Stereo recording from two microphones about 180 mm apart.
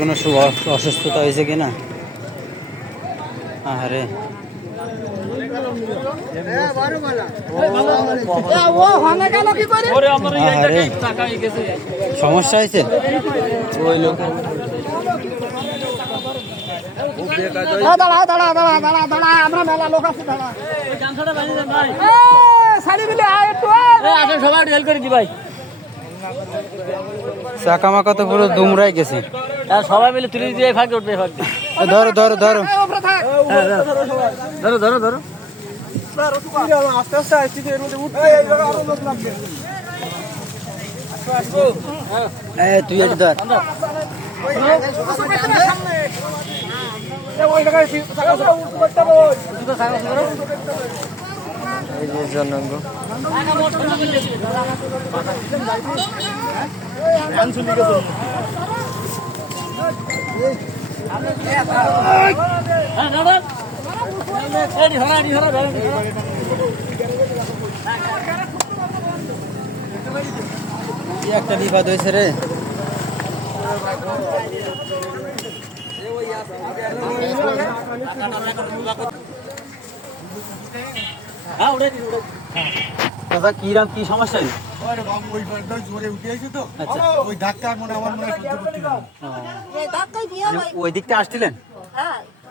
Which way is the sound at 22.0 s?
20° right (ahead or behind).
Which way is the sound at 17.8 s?
15° right (ahead or behind).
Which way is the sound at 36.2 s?
15° left (ahead or behind).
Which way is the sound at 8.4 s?
25° right (ahead or behind).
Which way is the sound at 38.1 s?
20° right (ahead or behind).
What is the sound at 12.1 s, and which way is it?
Speech, 45° right (ahead or behind).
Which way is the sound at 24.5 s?
25° right (ahead or behind).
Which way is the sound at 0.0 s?
35° right (ahead or behind).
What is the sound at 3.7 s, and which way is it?
Speech, 40° right (ahead or behind).